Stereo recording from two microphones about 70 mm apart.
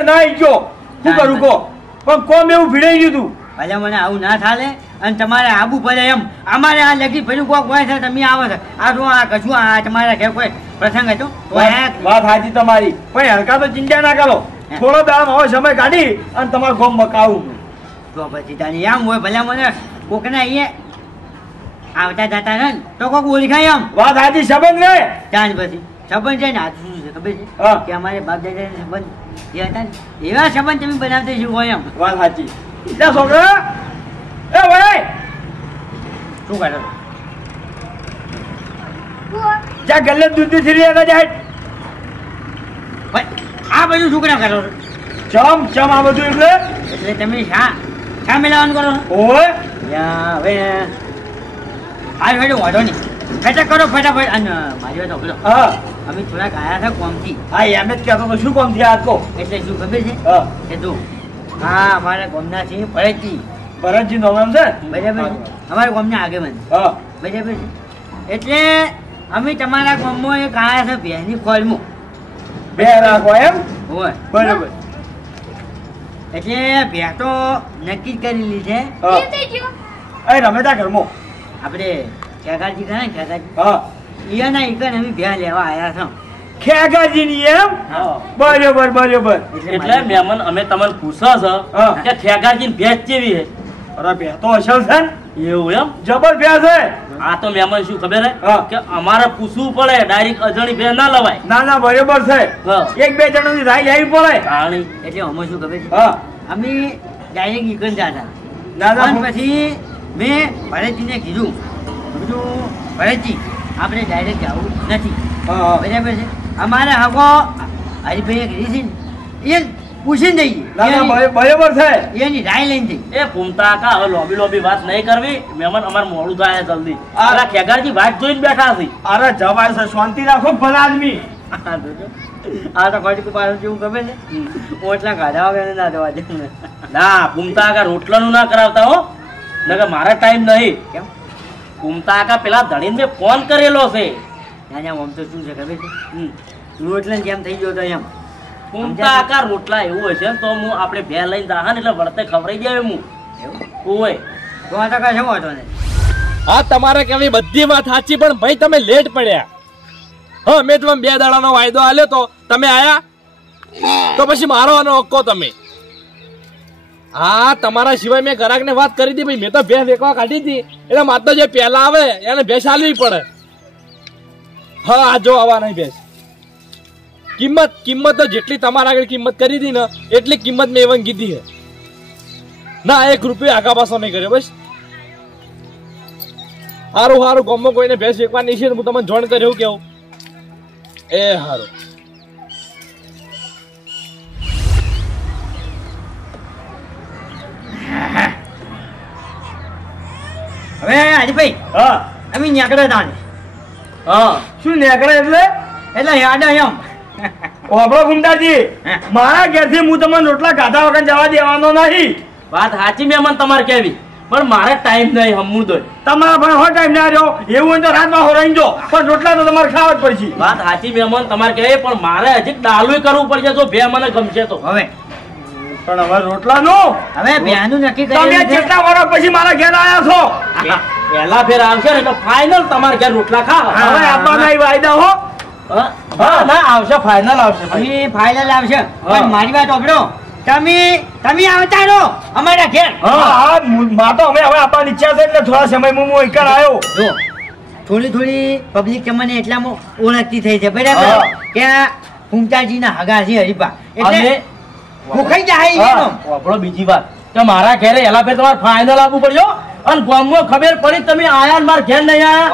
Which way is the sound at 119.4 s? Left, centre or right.
Centre.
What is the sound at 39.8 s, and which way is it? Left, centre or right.
Speech, centre.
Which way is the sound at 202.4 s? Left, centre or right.
Centre.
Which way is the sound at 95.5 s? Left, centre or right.
Centre.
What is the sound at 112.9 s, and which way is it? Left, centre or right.
A man's voice, centre.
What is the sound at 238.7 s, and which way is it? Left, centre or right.
A man's voice, centre.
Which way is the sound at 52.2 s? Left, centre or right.
Centre.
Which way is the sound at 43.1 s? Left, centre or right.
Centre.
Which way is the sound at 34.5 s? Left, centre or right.
Centre.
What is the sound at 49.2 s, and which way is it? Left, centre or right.
Speech, centre.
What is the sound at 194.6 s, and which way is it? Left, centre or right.
Music, centre.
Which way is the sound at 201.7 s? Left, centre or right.
Centre.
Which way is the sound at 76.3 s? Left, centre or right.
Centre.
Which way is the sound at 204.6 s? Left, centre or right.
Centre.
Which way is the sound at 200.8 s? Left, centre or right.
Centre.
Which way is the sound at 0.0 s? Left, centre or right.
Centre.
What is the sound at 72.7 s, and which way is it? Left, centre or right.
Speech, centre.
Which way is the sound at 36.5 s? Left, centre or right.
Centre.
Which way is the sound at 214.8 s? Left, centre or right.
Centre.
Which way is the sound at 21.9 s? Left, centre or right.
Centre.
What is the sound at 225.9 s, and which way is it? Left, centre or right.
A man's voice, centre.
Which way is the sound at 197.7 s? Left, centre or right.
Centre.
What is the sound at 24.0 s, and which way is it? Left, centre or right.
A man's voice, centre.